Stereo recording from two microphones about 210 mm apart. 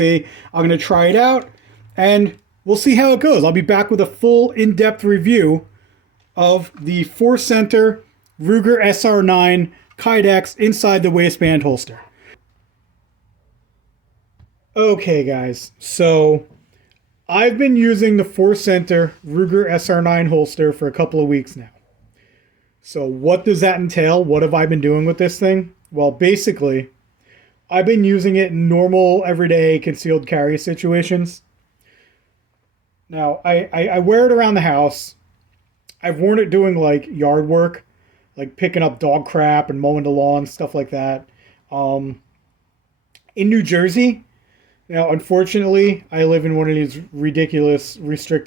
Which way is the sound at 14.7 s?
50° right (ahead or behind).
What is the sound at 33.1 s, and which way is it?
Speech, 50° right (ahead or behind).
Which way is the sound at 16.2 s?
40° right (ahead or behind).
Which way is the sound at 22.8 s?
35° right (ahead or behind).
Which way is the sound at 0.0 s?
60° right (ahead or behind).